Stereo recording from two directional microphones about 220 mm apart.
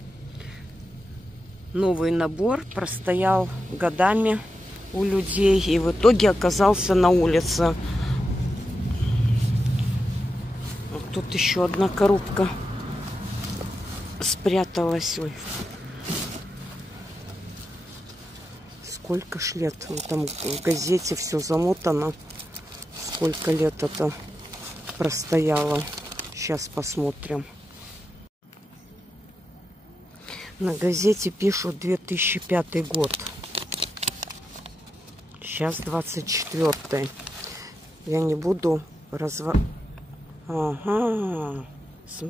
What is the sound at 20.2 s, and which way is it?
Speech, 30° right (ahead or behind).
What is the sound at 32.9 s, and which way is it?
Crumpling, 25° right (ahead or behind).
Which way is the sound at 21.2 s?
15° right (ahead or behind).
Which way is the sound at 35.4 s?
10° right (ahead or behind).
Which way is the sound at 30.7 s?
10° right (ahead or behind).